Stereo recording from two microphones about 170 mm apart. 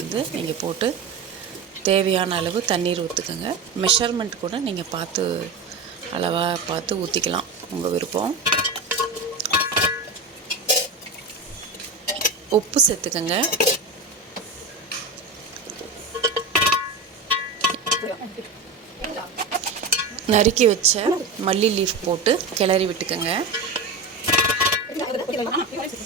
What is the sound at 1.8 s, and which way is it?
Speech, 35° right (ahead or behind).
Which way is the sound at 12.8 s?
5° right (ahead or behind).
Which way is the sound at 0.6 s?
25° right (ahead or behind).